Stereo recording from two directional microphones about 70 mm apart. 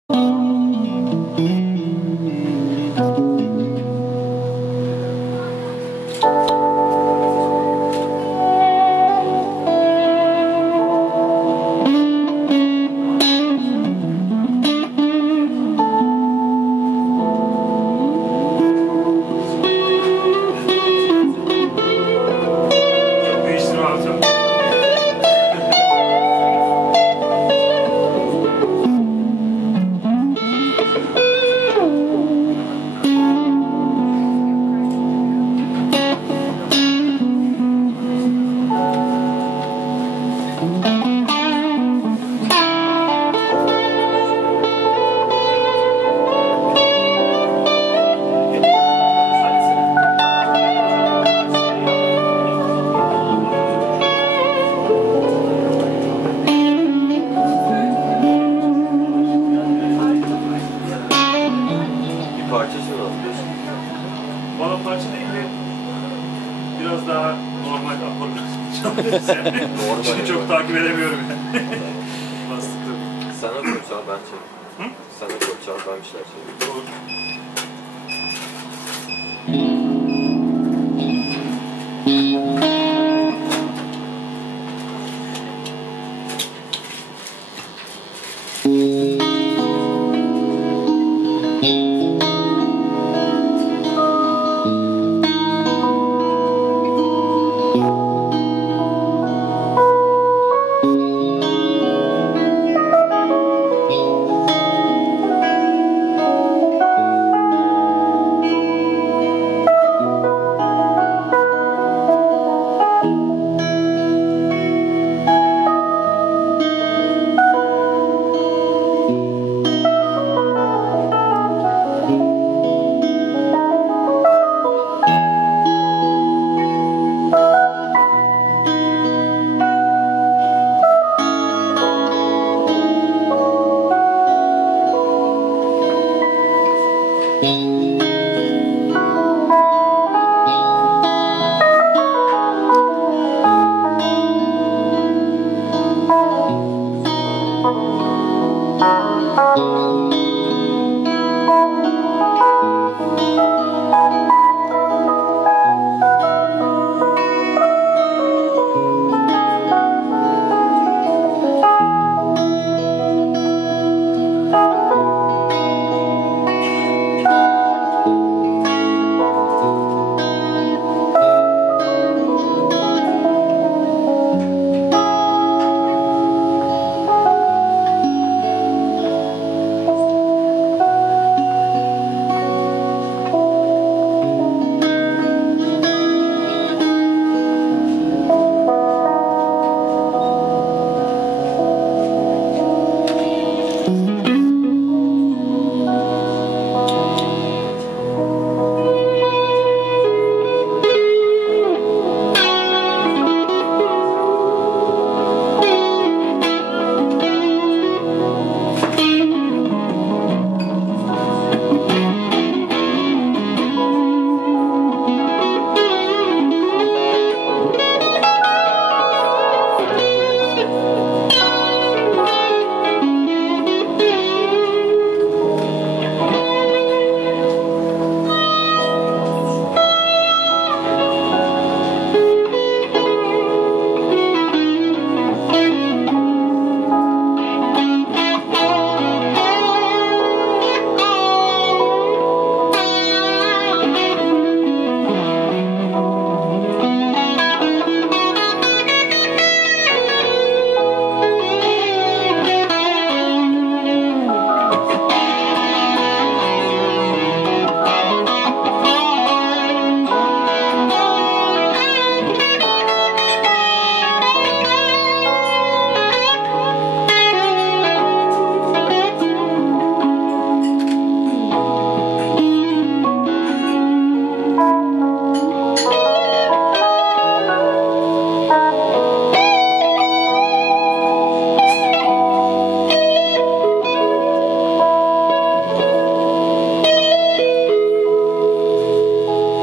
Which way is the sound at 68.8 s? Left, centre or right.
Centre.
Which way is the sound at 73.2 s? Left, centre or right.
Left.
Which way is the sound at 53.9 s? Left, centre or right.
Right.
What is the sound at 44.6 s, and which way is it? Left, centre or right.
Music, left.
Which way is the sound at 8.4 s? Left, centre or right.
Left.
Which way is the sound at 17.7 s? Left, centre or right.
Left.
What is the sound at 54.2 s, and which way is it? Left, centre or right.
Music, right.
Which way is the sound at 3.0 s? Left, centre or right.
Left.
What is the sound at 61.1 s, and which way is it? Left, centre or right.
Music, right.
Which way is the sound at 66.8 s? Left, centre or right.
Left.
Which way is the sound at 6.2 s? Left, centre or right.
Left.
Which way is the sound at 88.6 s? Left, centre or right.
Left.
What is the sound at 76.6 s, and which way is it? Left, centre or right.
Speech, left.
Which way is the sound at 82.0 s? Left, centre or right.
Left.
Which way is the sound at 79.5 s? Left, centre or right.
Left.